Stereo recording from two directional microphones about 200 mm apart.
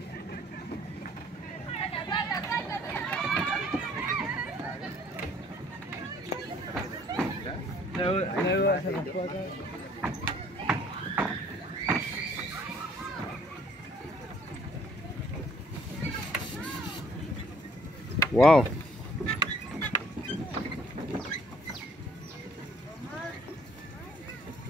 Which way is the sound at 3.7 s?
Centre (ahead or behind).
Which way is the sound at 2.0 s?
20° left (ahead or behind).